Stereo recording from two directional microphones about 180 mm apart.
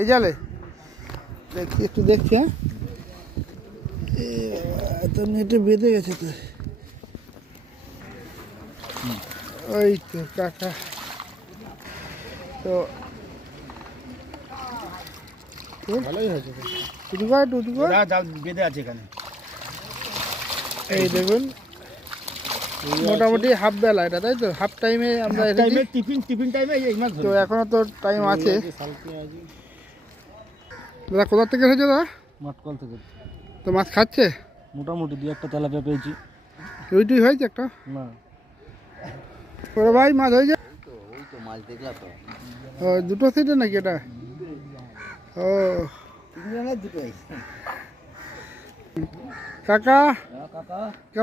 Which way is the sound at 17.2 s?
15° right (ahead or behind).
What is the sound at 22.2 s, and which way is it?
Pour, 35° right (ahead or behind).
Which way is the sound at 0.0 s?
15° right (ahead or behind).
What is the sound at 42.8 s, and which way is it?
Speech, 25° right (ahead or behind).